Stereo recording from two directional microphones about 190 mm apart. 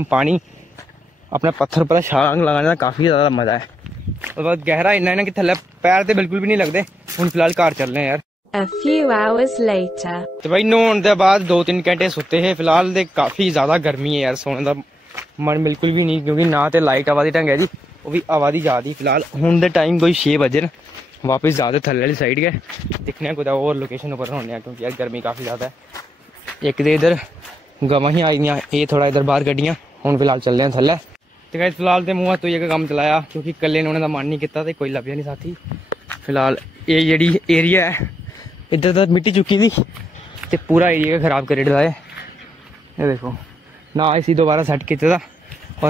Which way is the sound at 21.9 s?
55° left (ahead or behind).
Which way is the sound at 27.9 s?
30° right (ahead or behind).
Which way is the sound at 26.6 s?
Centre (ahead or behind).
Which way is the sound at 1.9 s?
15° right (ahead or behind).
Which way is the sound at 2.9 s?
25° left (ahead or behind).